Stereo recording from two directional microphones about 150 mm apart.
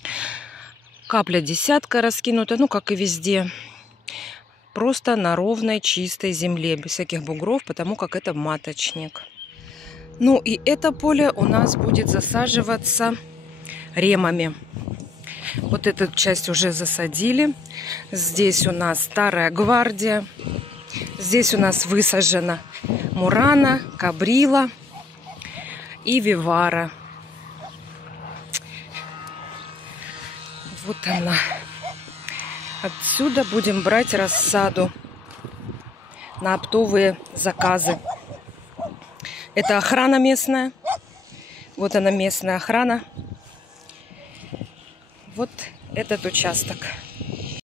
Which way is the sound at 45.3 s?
10° right (ahead or behind).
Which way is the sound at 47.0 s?
80° right.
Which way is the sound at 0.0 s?
5° right (ahead or behind).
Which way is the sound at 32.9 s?
10° right (ahead or behind).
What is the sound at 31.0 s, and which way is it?
Speech, 10° right (ahead or behind).